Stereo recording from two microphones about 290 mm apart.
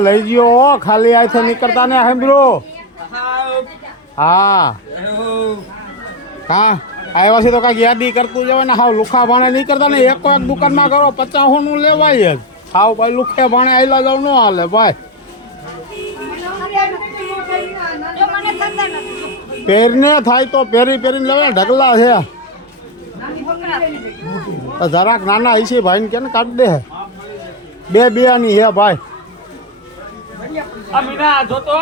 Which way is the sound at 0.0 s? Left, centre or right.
Centre.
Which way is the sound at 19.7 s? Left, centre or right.
Centre.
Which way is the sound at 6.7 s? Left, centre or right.
Centre.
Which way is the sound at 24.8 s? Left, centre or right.
Centre.